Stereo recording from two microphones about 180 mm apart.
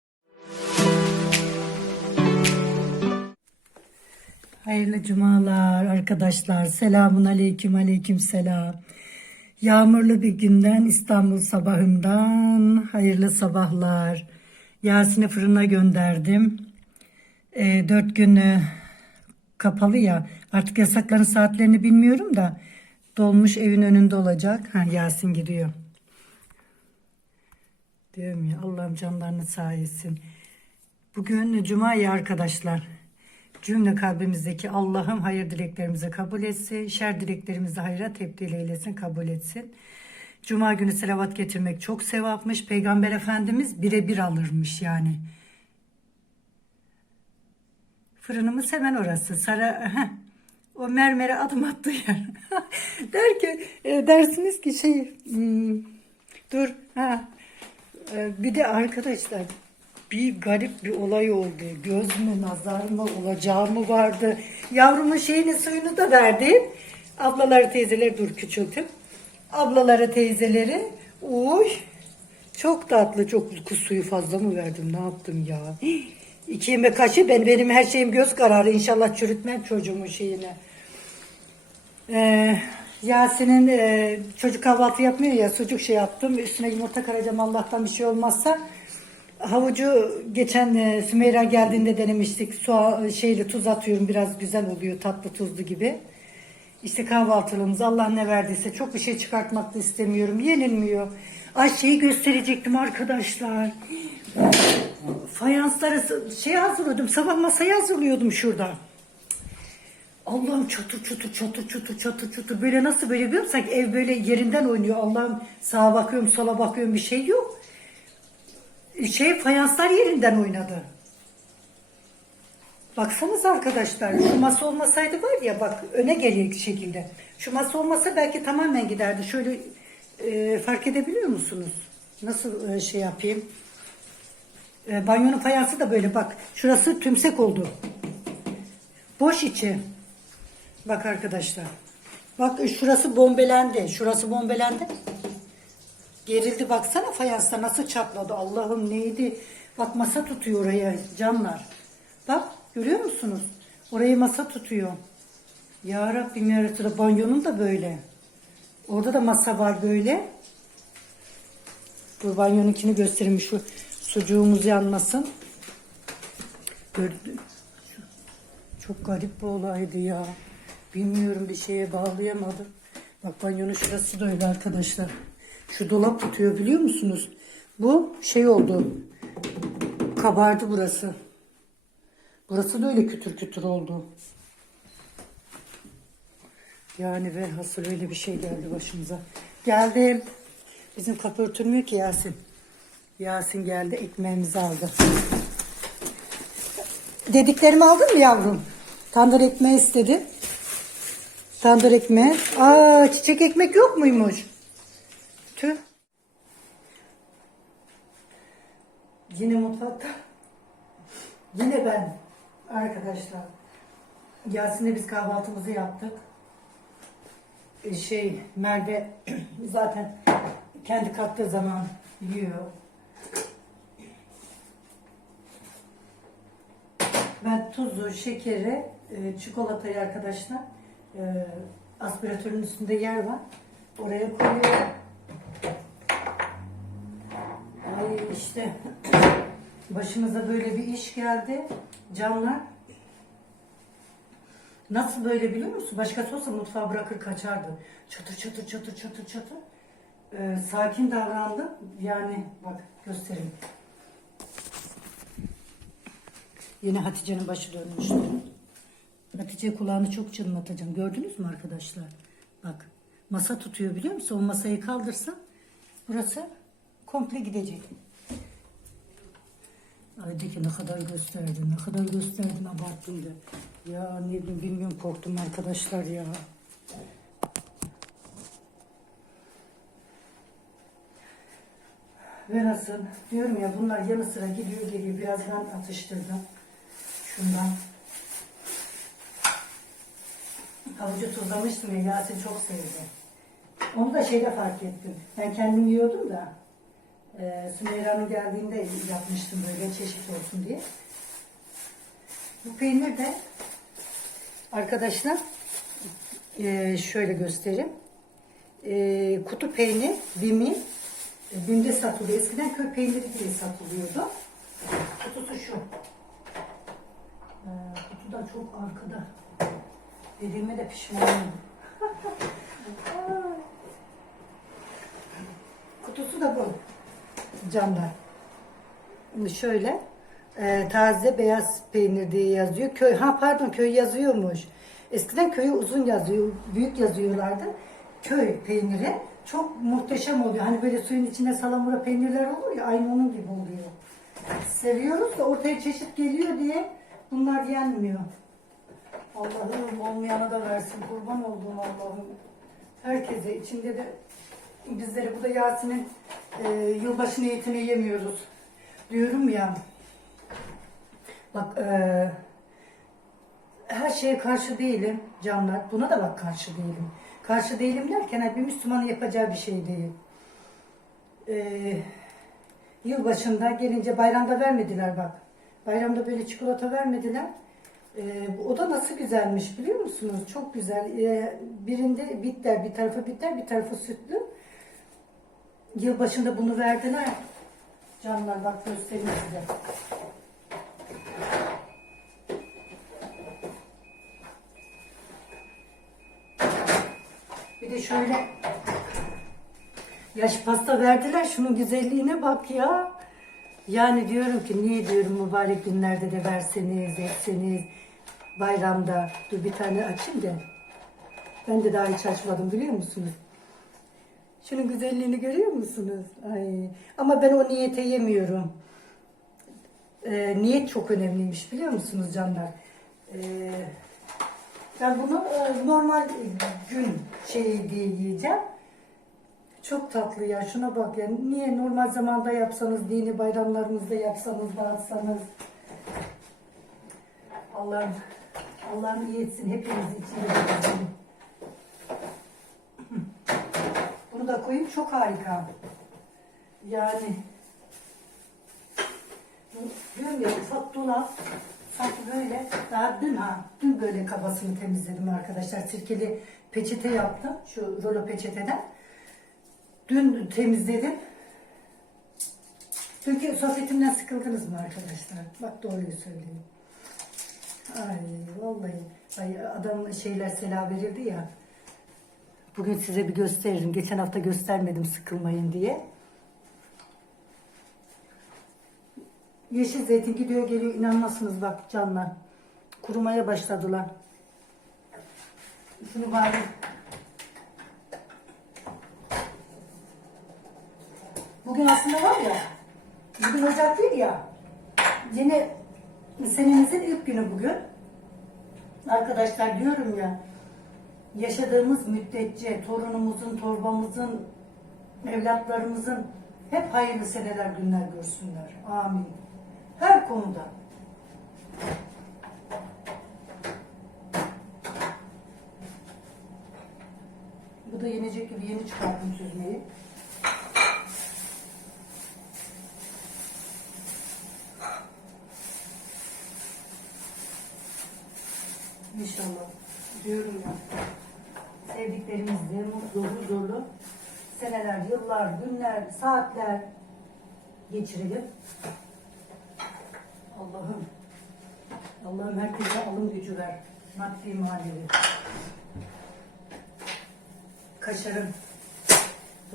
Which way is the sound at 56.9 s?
15° right (ahead or behind).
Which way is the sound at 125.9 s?
5° right (ahead or behind).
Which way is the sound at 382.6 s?
5° right (ahead or behind).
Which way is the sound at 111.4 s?
Centre (ahead or behind).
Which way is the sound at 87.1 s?
20° right (ahead or behind).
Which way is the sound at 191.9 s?
20° right (ahead or behind).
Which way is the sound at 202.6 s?
25° right (ahead or behind).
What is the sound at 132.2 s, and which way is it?
Speech, 25° right (ahead or behind).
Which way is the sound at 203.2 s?
15° right (ahead or behind).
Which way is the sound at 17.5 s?
15° right (ahead or behind).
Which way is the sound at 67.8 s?
5° left (ahead or behind).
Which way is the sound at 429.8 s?
Centre (ahead or behind).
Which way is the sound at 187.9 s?
Centre (ahead or behind).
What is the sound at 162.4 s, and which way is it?
Speech, centre (ahead or behind).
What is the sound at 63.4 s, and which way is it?
Speech, 20° right (ahead or behind).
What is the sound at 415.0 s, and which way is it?
Speech, centre (ahead or behind).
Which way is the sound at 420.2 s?
Centre (ahead or behind).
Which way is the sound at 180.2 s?
20° right (ahead or behind).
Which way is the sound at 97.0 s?
10° right (ahead or behind).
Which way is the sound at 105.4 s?
10° right (ahead or behind).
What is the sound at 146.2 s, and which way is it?
A woman's voice, centre (ahead or behind).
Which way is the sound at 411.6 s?
5° right (ahead or behind).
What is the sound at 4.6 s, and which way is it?
Speech, 20° right (ahead or behind).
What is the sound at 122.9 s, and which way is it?
Speech, 10° right (ahead or behind).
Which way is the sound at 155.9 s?
Centre (ahead or behind).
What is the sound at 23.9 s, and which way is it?
Speech, 20° right (ahead or behind).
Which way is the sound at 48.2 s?
5° right (ahead or behind).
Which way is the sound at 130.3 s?
10° right (ahead or behind).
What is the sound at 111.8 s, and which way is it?
A woman's voice, 15° right (ahead or behind).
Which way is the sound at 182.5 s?
15° right (ahead or behind).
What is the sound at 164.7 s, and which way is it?
Speech, 5° left (ahead or behind).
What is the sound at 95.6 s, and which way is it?
A woman's voice, 10° right (ahead or behind).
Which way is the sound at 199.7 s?
40° right (ahead or behind).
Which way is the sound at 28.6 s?
5° right (ahead or behind).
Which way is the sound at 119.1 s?
5° right (ahead or behind).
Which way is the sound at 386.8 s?
10° right (ahead or behind).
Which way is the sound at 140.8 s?
5° right (ahead or behind).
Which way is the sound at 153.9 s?
Centre (ahead or behind).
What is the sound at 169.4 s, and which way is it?
Speech, 15° right (ahead or behind).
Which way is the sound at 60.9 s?
10° right (ahead or behind).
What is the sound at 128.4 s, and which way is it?
Speech, 10° right (ahead or behind).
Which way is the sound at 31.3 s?
5° right (ahead or behind).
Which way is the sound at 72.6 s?
Centre (ahead or behind).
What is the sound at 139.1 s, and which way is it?
Speech, 10° right (ahead or behind).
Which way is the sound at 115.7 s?
15° right (ahead or behind).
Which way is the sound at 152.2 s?
5° left (ahead or behind).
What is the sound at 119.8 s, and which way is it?
Speech, 15° right (ahead or behind).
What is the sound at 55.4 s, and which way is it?
A woman's voice, centre (ahead or behind).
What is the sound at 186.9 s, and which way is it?
Speech, 15° right (ahead or behind).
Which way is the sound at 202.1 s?
15° right (ahead or behind).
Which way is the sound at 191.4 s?
40° right (ahead or behind).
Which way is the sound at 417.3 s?
5° left (ahead or behind).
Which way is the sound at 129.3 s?
10° left (ahead or behind).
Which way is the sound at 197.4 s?
20° right (ahead or behind).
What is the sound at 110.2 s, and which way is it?
Speech, 15° right (ahead or behind).